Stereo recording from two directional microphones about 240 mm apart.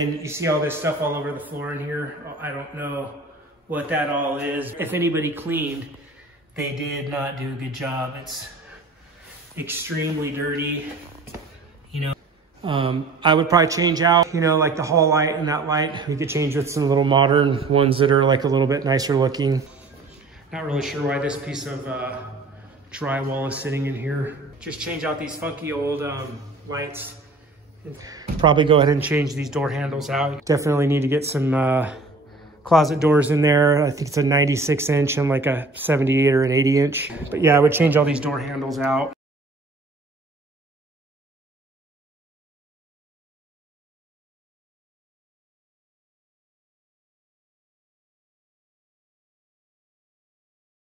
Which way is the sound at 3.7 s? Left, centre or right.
Centre.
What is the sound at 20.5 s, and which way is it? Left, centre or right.
A man's voice, centre.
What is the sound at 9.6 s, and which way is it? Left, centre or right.
A man's voice, centre.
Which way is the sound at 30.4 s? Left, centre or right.
Centre.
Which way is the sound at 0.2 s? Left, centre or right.
Centre.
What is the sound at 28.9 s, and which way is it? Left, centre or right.
A man's voice, centre.